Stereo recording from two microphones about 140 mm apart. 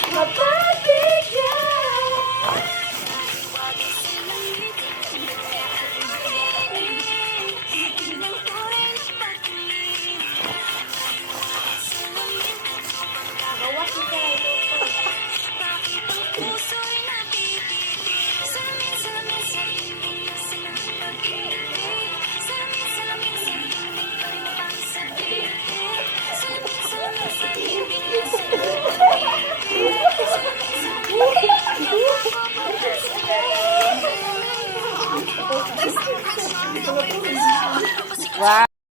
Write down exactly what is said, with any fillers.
Wow.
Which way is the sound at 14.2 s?
15° left (ahead or behind).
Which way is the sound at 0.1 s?
15° left (ahead or behind).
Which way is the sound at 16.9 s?
15° left (ahead or behind).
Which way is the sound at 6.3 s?
15° left (ahead or behind).